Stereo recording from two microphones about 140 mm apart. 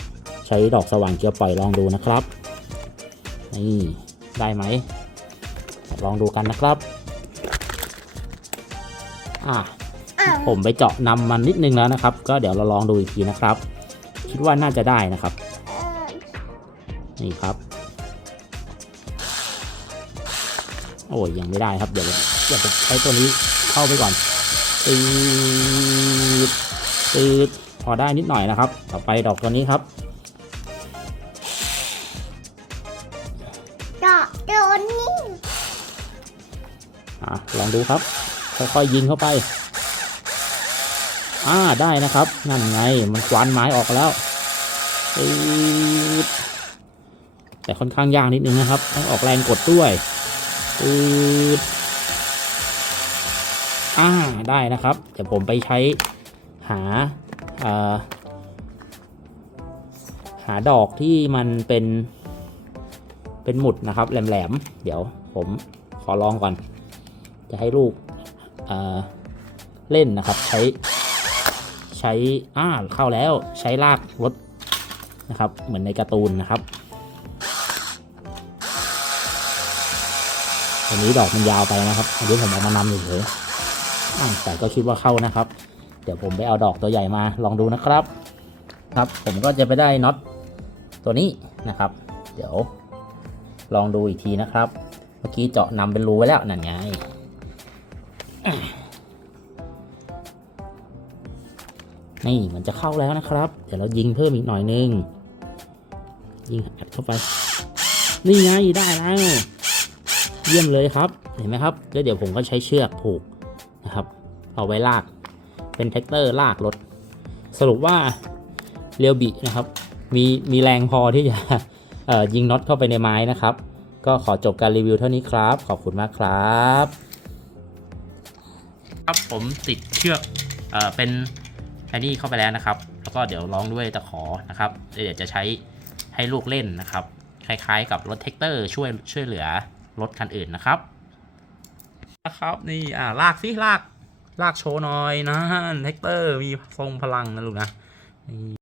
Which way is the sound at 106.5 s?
60° left (ahead or behind).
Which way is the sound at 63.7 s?
30° left (ahead or behind).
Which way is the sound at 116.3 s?
35° left (ahead or behind).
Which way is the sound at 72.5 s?
40° left (ahead or behind).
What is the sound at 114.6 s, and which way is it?
Speech, 35° left (ahead or behind).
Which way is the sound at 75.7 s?
45° left (ahead or behind).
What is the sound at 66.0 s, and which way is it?
Speech, 40° left (ahead or behind).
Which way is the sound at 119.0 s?
30° left (ahead or behind).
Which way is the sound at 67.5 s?
35° left (ahead or behind).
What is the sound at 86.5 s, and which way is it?
Speech, 30° left (ahead or behind).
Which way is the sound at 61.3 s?
40° left (ahead or behind).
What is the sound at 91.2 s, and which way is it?
Speech, 25° left (ahead or behind).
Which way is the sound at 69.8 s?
30° left (ahead or behind).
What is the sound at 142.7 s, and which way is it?
Speech, 20° right (ahead or behind).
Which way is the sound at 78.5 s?
30° left (ahead or behind).